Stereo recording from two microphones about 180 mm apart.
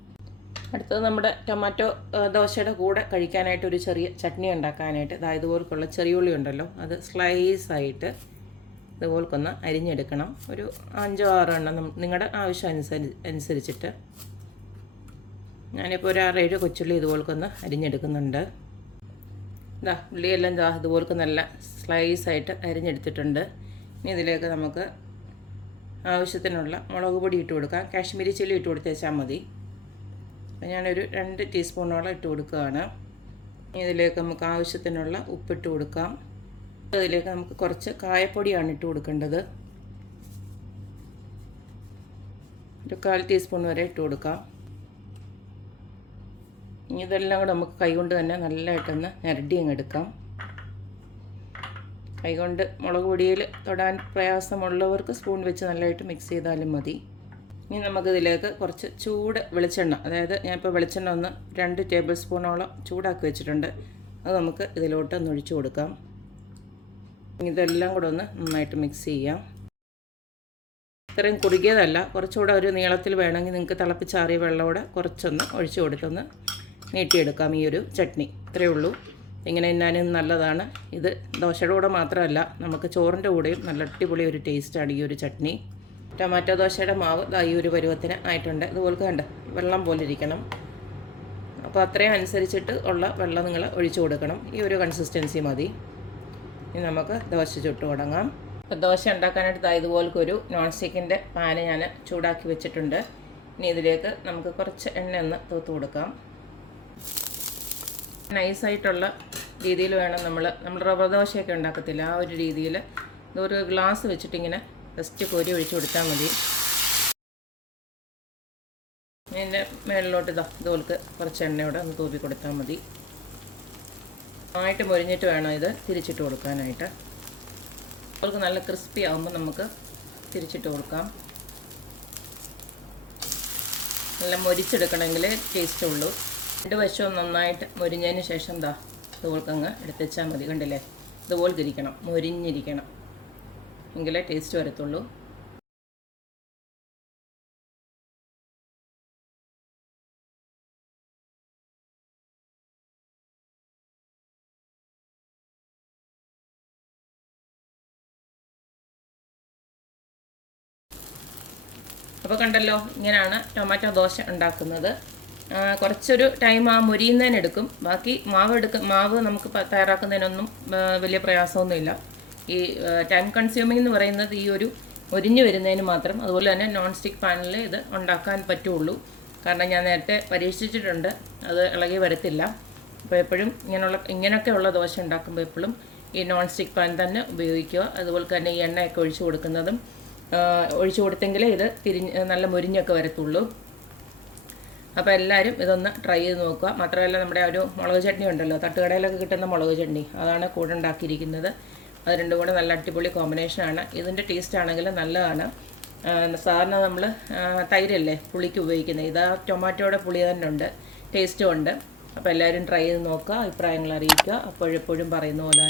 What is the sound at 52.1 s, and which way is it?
Speech, 65° left (ahead or behind).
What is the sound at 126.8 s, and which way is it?
Speech, 80° left.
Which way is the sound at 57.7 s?
45° left (ahead or behind).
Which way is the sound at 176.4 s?
65° left (ahead or behind).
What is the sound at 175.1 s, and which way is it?
Speech, 40° left (ahead or behind).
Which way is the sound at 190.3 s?
45° left (ahead or behind).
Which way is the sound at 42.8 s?
65° left (ahead or behind).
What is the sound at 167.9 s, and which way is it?
Speech, 65° left (ahead or behind).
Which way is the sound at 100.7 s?
55° left (ahead or behind).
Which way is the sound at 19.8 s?
65° left (ahead or behind).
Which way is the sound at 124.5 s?
75° left (ahead or behind).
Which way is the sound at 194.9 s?
70° left (ahead or behind).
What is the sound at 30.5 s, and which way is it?
A woman's voice, 65° left (ahead or behind).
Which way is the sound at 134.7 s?
65° left (ahead or behind).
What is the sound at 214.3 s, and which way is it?
Speech, 45° left (ahead or behind).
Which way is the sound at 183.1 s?
50° left (ahead or behind).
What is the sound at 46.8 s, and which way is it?
A woman's voice, 45° left (ahead or behind).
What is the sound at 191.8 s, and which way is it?
Speech, 55° left (ahead or behind).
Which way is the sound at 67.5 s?
60° left (ahead or behind).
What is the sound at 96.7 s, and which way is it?
A woman's voice, 55° left (ahead or behind).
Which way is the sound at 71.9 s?
65° left (ahead or behind).